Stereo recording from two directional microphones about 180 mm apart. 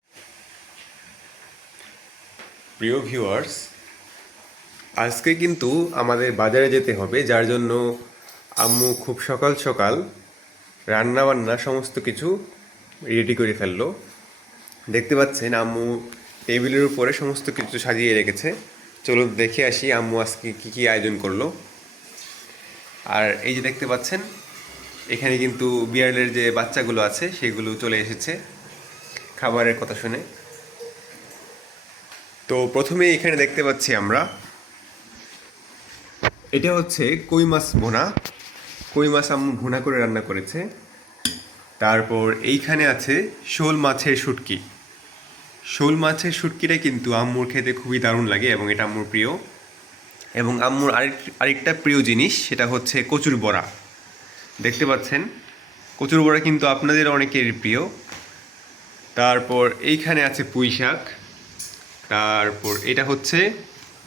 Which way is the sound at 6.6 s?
Centre (ahead or behind).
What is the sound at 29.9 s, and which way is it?
Speech, 10° left (ahead or behind).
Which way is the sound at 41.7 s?
15° right (ahead or behind).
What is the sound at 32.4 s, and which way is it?
Speech, 5° left (ahead or behind).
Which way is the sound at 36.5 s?
15° left (ahead or behind).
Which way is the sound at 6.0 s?
15° left (ahead or behind).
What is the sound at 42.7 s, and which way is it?
A man's voice, centre (ahead or behind).